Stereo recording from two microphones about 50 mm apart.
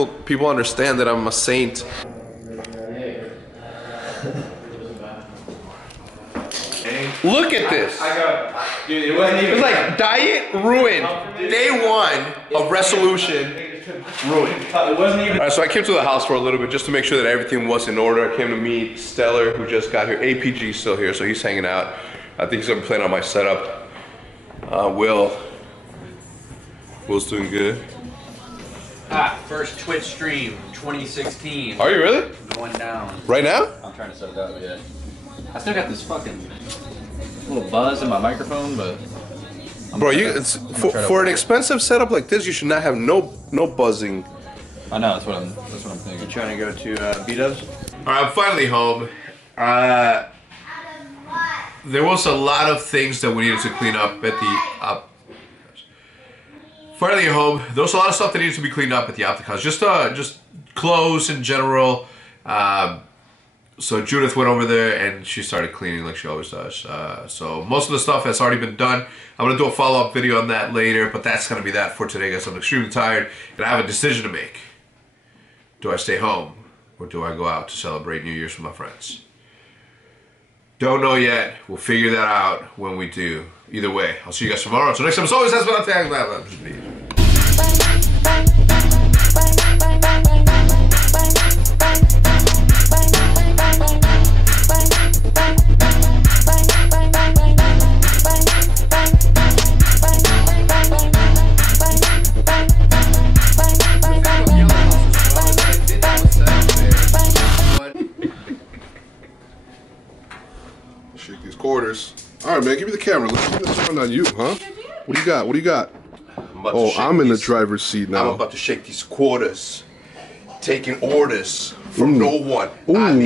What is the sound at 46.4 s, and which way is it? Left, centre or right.
Speech, centre.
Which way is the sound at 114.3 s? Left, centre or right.
Centre.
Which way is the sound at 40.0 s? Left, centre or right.
Centre.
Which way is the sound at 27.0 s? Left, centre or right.
Centre.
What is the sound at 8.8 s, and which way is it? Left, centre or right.
A man's voice, centre.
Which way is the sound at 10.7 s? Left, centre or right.
Centre.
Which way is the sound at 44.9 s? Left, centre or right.
Right.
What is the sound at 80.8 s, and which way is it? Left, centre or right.
Speech, centre.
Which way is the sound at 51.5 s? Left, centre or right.
Centre.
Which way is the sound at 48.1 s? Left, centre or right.
Centre.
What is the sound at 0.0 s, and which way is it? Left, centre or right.
A man's voice, centre.